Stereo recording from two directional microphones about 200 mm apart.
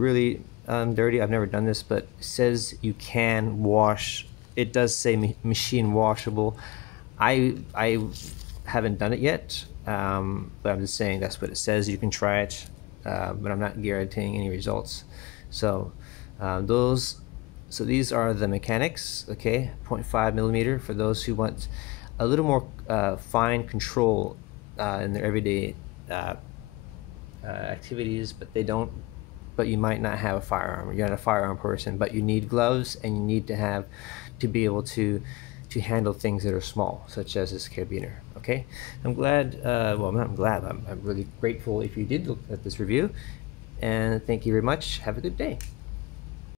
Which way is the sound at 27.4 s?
25° right (ahead or behind).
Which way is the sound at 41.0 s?
25° right (ahead or behind).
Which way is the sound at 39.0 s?
35° left (ahead or behind).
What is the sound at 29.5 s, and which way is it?
Speech, 5° left (ahead or behind).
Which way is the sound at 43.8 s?
5° left (ahead or behind).